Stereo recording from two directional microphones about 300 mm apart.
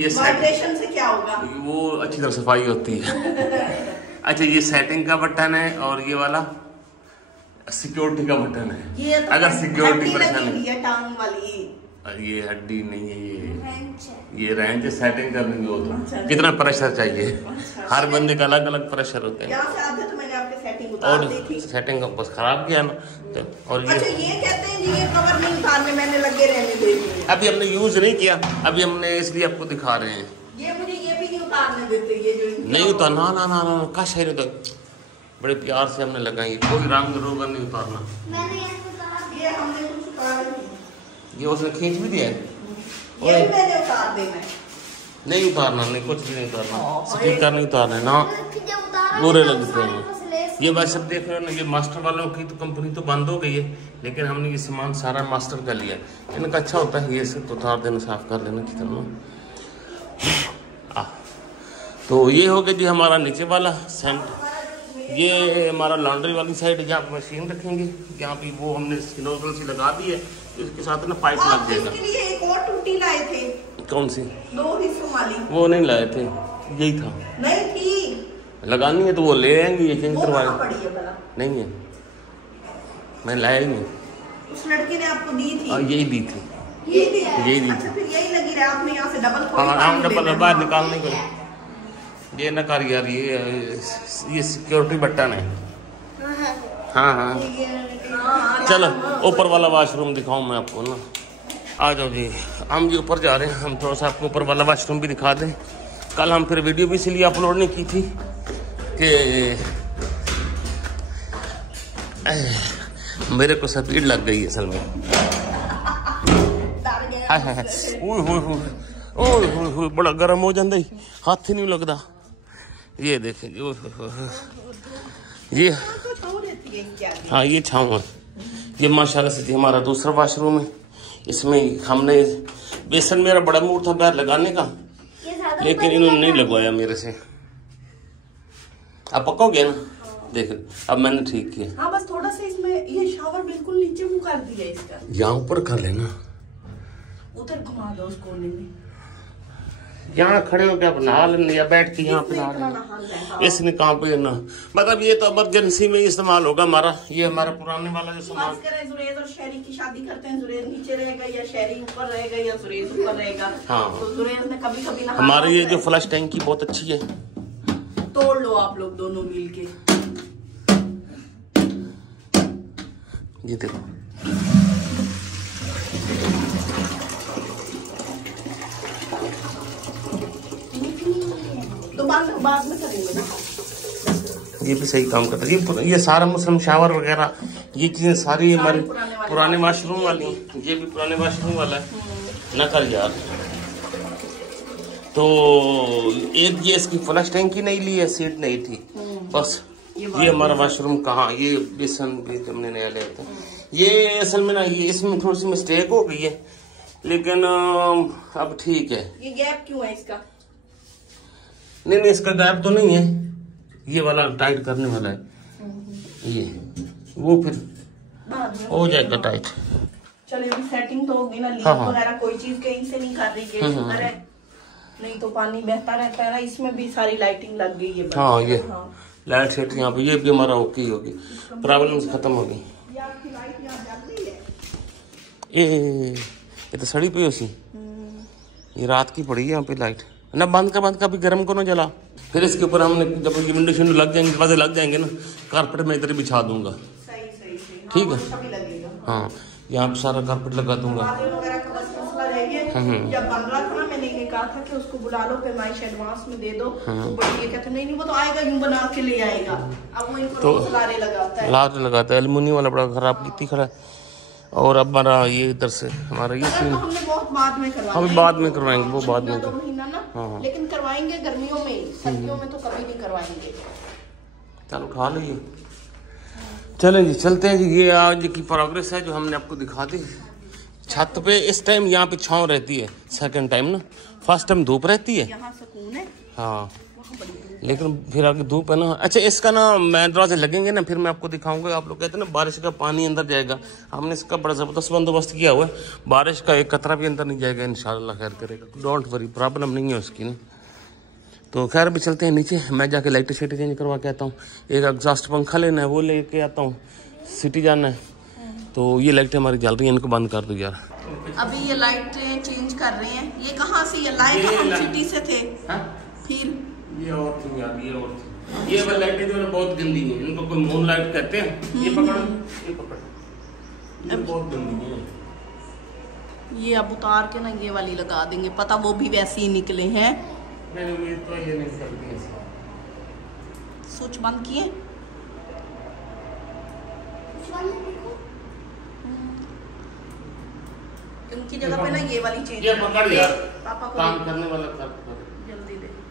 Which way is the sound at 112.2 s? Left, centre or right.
Centre.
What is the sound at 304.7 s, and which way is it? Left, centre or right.
A woman's voice, centre.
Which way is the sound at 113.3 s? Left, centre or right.
Centre.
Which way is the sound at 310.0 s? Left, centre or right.
Centre.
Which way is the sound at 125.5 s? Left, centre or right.
Centre.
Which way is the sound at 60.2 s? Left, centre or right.
Centre.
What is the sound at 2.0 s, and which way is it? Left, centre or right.
A man's voice, centre.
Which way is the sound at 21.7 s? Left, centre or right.
Centre.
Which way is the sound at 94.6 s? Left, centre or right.
Centre.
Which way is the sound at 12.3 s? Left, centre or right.
Centre.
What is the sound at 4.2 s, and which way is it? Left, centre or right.
A man's voice, centre.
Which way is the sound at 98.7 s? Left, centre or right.
Centre.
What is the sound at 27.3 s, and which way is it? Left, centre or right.
A man's voice, centre.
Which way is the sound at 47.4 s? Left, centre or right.
Centre.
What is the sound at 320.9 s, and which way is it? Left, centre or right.
Speech, centre.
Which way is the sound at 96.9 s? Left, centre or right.
Centre.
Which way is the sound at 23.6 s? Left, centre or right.
Centre.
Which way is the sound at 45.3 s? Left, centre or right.
Centre.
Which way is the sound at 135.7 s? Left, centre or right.
Right.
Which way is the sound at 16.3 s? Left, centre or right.
Centre.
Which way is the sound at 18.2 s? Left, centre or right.
Right.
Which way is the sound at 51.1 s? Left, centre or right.
Centre.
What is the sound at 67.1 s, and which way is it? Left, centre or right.
A man's voice, centre.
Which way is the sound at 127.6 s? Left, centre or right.
Right.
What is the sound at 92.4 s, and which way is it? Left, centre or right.
A man's voice, centre.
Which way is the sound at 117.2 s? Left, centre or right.
Centre.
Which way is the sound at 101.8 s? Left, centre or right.
Centre.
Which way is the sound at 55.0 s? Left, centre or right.
Centre.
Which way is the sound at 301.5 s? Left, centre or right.
Centre.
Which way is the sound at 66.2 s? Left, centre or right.
Right.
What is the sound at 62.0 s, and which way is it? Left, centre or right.
A man's voice, centre.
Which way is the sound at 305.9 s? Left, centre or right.
Right.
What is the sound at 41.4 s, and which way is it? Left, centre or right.
A man's voice, centre.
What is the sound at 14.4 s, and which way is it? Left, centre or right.
A man's voice, centre.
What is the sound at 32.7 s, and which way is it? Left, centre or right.
A man's voice, right.